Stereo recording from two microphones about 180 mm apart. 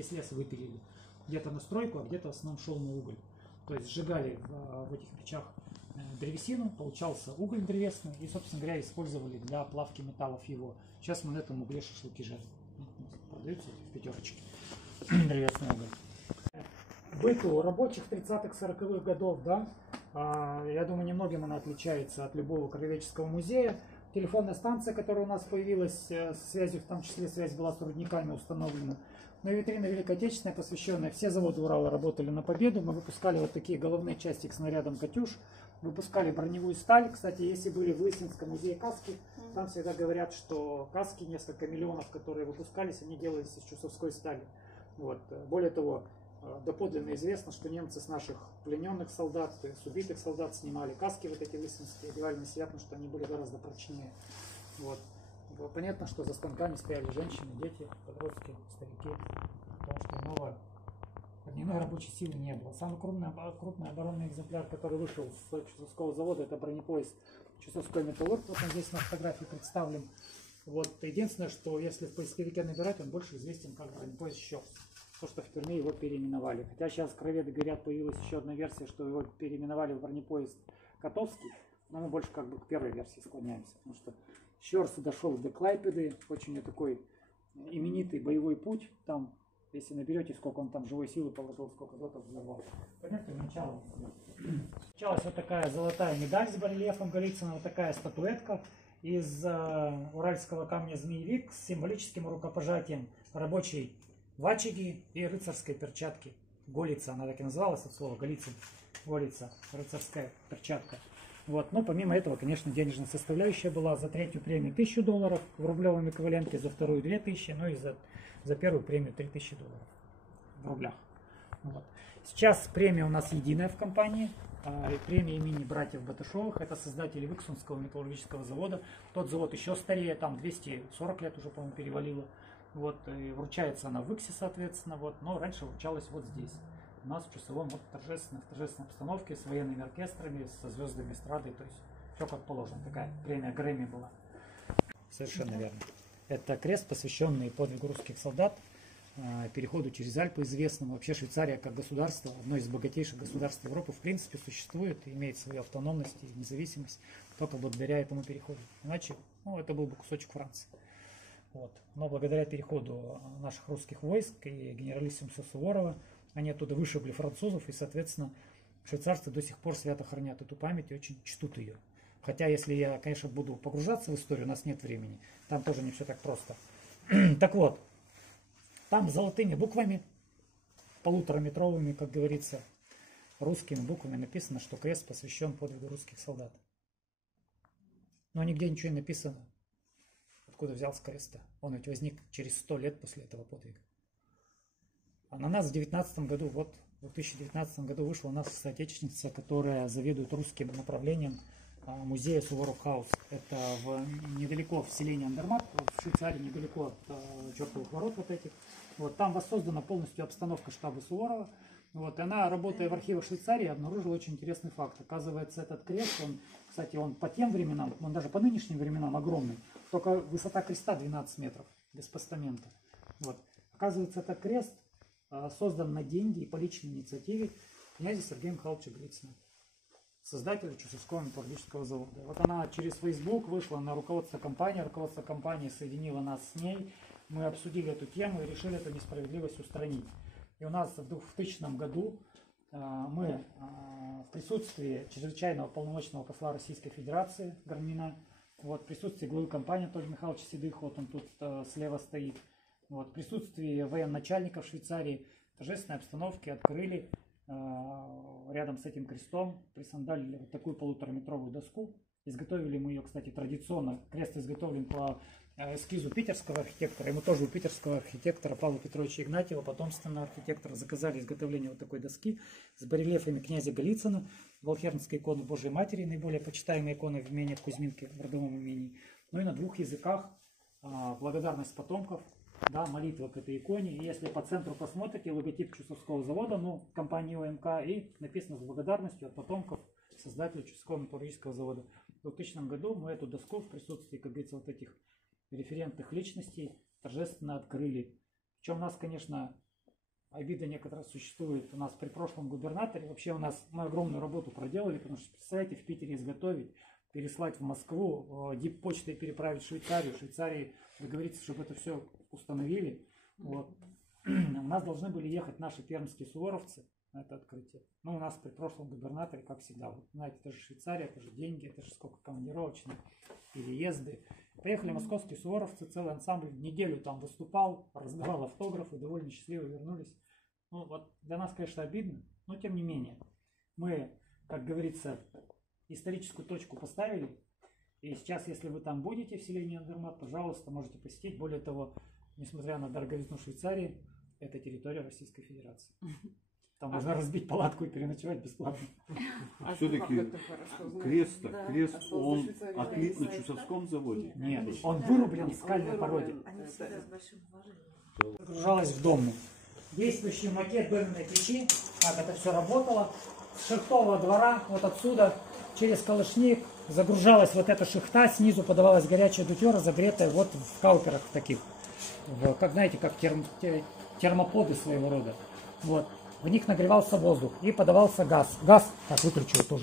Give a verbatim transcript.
Лес выпилили. Где-то на стройку, а где-то в основном шел на уголь. То есть сжигали в, в этих печах древесину, получался уголь древесный, и, собственно говоря, использовали для плавки металлов его. Сейчас мы на этом угле шашлыки жарим. Продаются в пятерочке древесный уголь. Быт у рабочих тридцатых-сороковых годов, да, я думаю, немногим она отличается от любого краеведческого музея. Телефонная станция, которая у нас появилась, с связью, в том числе связь была с рудниками установлена. Но витрина Великой Отечественной, посвященная, все заводы Урала работали на победу. Мы выпускали вот такие головные части к снарядам «Катюш», выпускали броневую сталь. Кстати, если были в Лысинском музее каски, там всегда говорят, что каски, несколько миллионов, которые выпускались, они делались из чусовской стали. Вот. Более того, доподлинно известно, что немцы с наших плененных солдат, с убитых солдат снимали каски вот эти лысинские, одевали на себя, потому что они были гораздо прочнее. Вот. Было понятно, что за станками стояли женщины, дети, подростки, старики, потому что иного, одной рабочей силы не было. Самый крупный, крупный оборонный экземпляр, который вышел с Чусовского завода, это бронепоезд Чусовской металлург. Вот он здесь на фотографии представлен. Вот. Единственное, что если в поисковике набирать, он больше известен как бронепоезд Щёрс. То, что в тюрьме его переименовали. Хотя сейчас краеведы говорят, появилась еще одна версия, что его переименовали в бронепоезд Котовский. Но мы больше как бы к первой версии склоняемся. Потому что Щёрс дошел до Клайпеды, очень такой именитый боевой путь. Там, если наберете, сколько он там живой силы положил, сколько дотов взорвал. Понятно, начало. Началась вот такая золотая медаль с барельефом Голицына, вот такая статуэтка из э, уральского камня змеевик с символическим рукопожатием рабочей вачиги и рыцарской перчатки. Голица, она так и называлась, это слово Голицын. Голица, рыцарская перчатка. Вот. Но помимо этого, конечно, денежная составляющая была. За третью премию тысячу долларов в рублевом эквиваленте, за вторую две тысячи, ну и за, за первую премию три тысячи долларов в рублях. Вот. Сейчас премия у нас единая в компании. Премия имени братьев Батышовых. Это создатели Выксунского металлургического завода. Тот завод еще старее, там двести сорок лет уже, по-моему, перевалило. Вот, и вручается она в Выксе, соответственно, вот, но раньше вручалась вот здесь. У нас в Чусовом вот торжественно, в торжественной обстановке, с военными оркестрами, со звездами эстрады, то есть все как положено. Такая премия Грэмми была. Совершенно верно. Это крест, посвященный подвигу русских солдат, переходу через Альпы известному. Вообще Швейцария как государство, одно из богатейших государств Европы, в принципе существует, имеет свою автономность и независимость только благодаря этому переходу. Иначе, ну, это был бы кусочек Франции. Вот. Но благодаря переходу наших русских войск и генералиссимуса Суворова, они оттуда вышибли французов, и, соответственно, швейцарцы до сих пор свято хранят эту память и очень чтут ее. Хотя, если я, конечно, буду погружаться в историю, у нас нет времени, там тоже не все так просто. Так вот, там золотыми буквами, полутораметровыми, как говорится, русскими буквами написано, что крест посвящен подвигу русских солдат. Но нигде ничего не написано. Откуда взялся крест-то? Он ведь возник через сто лет после этого подвига. А на нас в две тысячи девятнадцатом году, вот в две тысячи девятнадцатом году вышла у нас соотечественница, которая заведует русским направлением музея Суворов Хаус. Это в, недалеко в селении Андермат, в Швейцарии, недалеко от uh, чертовых ворот вот этих. Вот, там воссоздана полностью обстановка штаба Суворова. Вот, и она, работая в архивах Швейцарии, обнаружила очень интересный факт. Оказывается, этот крест, он, кстати, он по тем временам, он даже по нынешним временам огромный. Только высота креста двенадцать метров, без постамента. Вот. Оказывается, этот крест uh, создан на деньги и по личной инициативе князя Сергея Михайловича Голицына, создателя Чусовского металлургического завода. Вот она через Facebook вышла на руководство компании, руководство компании соединило нас с ней, мы обсудили эту тему и решили эту несправедливость устранить. И у нас в двухтысячном году э, мы э, в присутствии чрезвычайного полномочного посла Российской Федерации Гармина, вот, в присутствии главы компании Анатолия Михайловича Седых, вот он тут э, слева стоит, вот, в присутствии военачальников Швейцарии в торжественной обстановке открыли рядом с этим крестом, присандалили вот такую полутораметровую доску. Изготовили мы ее, кстати, традиционно. Крест изготовлен по эскизу питерского архитектора. И мы тоже у питерского архитектора Павла Петровича Игнатьева, потомственного архитектора, заказали изготовление вот такой доски с барельефами князя Голицына, Волхернской иконы Божией Матери, наиболее почитаемой иконы в имении в Кузьминке, в родовом имении. Ну и на двух языках благодарность потомков, да, молитва к этой иконе. И если по центру посмотрите, логотип Чусовского завода, ну, компании ОМК, и написано с благодарностью от потомков создателя Чусовского металлургического завода. В двухтысячном году мы эту доску в присутствии, как говорится, вот этих референтных личностей торжественно открыли. Причем у нас, конечно, обида некоторая существует. У нас при прошлом губернаторе, вообще у нас мы огромную работу проделали, потому что, представляете, в Питере изготовить, переслать в Москву, диппочтой переправить в Швейцарию, в Швейцарии договориться, чтобы это все установили. Вот. У нас должны были ехать наши пермские суворовцы на это открытие. Ну, у нас при прошлом губернаторе, как всегда, вот, знаете, это же Швейцария, это же деньги, это же сколько командировочных, переезды. Поехали московские суворовцы, целый ансамбль, неделю там выступал, раздавал автографы, довольно счастливо вернулись. Ну, вот для нас, конечно, обидно, но тем не менее, мы, как говорится, историческую точку поставили. И сейчас, если вы там будете в селении Андермат, пожалуйста, можете посетить. Более того, несмотря на дороговизну Швейцарии, это территория Российской Федерации. Там можно разбить палатку и переночевать бесплатно. А все-таки крест, да. крест, он отлит на Чусовском заводе? Нет, он вырублен в скальной породе. Загружалась в дом. Действующий макет доменной печи, как это все работало. С шахтового двора, вот отсюда, через Калашник, загружалась вот эта шахта, снизу подавалась горячая дутье, разогретая вот в кауперах таких. В, как знаете, как терм, термоподы своего рода. Вот. В них нагревался воздух и подавался газ. Газ, так, выключу тоже.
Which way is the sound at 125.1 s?
25° right (ahead or behind).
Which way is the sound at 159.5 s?
50° right (ahead or behind).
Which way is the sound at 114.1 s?
50° right (ahead or behind).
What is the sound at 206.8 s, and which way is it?
Speech, 30° right (ahead or behind).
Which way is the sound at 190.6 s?
50° right (ahead or behind).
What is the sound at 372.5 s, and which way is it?
Speech, 50° left (ahead or behind).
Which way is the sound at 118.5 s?
70° right (ahead or behind).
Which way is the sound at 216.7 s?
20° right (ahead or behind).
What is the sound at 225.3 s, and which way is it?
Speech, 15° right (ahead or behind).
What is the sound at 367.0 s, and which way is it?
Speech, 45° left (ahead or behind).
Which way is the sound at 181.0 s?
50° right (ahead or behind).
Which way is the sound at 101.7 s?
20° right (ahead or behind).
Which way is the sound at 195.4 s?
50° right (ahead or behind).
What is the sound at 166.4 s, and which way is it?
Speech, 45° right (ahead or behind).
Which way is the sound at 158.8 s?
20° right (ahead or behind).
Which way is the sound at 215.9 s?
10° right (ahead or behind).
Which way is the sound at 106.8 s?
35° right (ahead or behind).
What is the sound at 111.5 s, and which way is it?
Speech, 40° right (ahead or behind).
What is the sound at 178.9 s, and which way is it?
Speech, 55° right (ahead or behind).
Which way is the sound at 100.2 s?
25° right (ahead or behind).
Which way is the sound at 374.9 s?
40° left (ahead or behind).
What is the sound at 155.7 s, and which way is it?
A man's voice, 40° right (ahead or behind).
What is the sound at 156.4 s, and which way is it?
Speech, 55° right (ahead or behind).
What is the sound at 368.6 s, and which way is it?
Speech, 35° left (ahead or behind).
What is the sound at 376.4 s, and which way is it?
Speech, 25° left (ahead or behind).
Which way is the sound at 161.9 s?
40° right (ahead or behind).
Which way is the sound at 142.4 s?
20° right (ahead or behind).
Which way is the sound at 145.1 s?
60° right (ahead or behind).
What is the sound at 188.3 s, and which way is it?
Speech, 45° right (ahead or behind).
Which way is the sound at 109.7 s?
30° right (ahead or behind).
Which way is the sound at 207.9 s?
25° right (ahead or behind).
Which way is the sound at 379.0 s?
5° left (ahead or behind).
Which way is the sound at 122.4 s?
90° right.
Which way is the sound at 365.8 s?
25° left (ahead or behind).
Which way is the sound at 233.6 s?
20° right (ahead or behind).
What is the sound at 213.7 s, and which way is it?
Speech, 25° right (ahead or behind).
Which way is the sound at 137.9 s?
30° right (ahead or behind).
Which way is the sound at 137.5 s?
15° right (ahead or behind).